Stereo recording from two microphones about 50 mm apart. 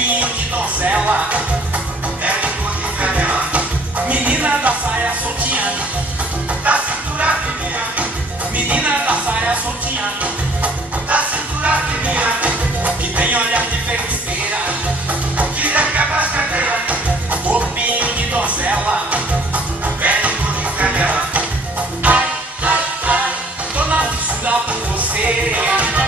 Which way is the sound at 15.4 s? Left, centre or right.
Right.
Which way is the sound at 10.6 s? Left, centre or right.
Right.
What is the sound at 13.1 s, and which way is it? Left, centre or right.
Music, right.